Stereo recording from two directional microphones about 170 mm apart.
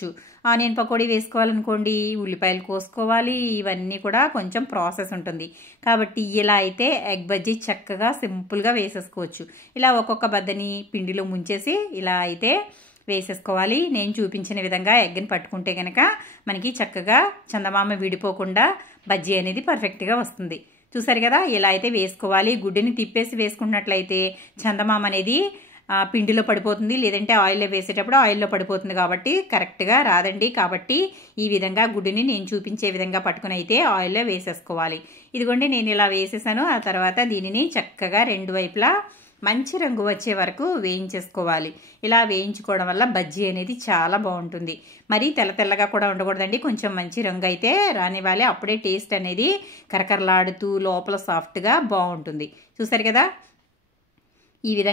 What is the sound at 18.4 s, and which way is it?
A woman's voice, 15° left (ahead or behind).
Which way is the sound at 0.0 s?
15° left (ahead or behind).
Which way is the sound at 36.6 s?
15° left (ahead or behind).